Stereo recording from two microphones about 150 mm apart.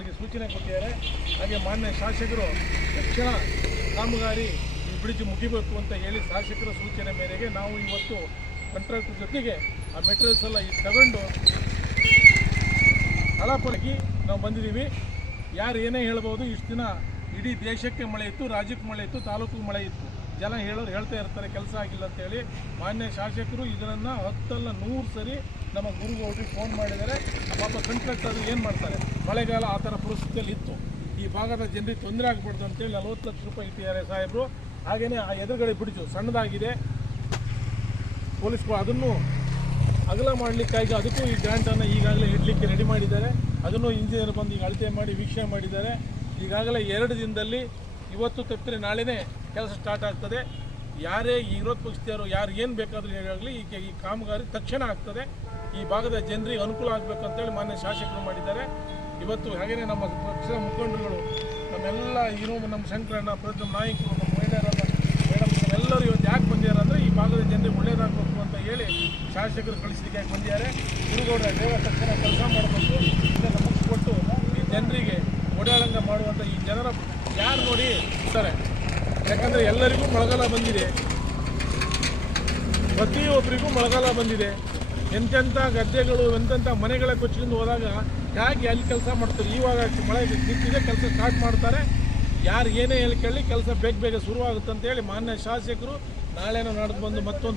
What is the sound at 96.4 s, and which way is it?
Speech, 5° left (ahead or behind).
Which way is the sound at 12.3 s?
90° left.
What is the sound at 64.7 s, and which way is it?
Vehicle, 90° left.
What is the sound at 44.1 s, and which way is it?
Speech, 25° left (ahead or behind).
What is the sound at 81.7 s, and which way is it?
Vehicle, 90° left.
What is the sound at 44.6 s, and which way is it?
Speech, 55° left (ahead or behind).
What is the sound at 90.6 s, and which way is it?
Speech, 90° left.